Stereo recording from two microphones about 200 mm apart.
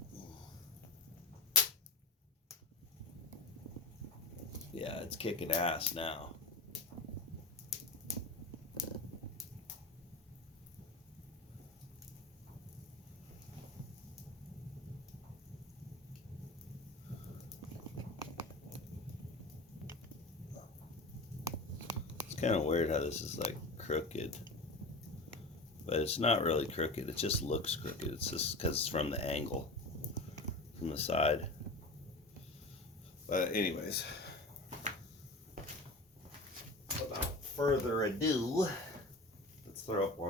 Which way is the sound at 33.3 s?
45° left (ahead or behind).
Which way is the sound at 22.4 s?
35° left (ahead or behind).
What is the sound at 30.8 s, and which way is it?
Speech, 30° left (ahead or behind).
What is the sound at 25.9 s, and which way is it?
Speech, 30° left (ahead or behind).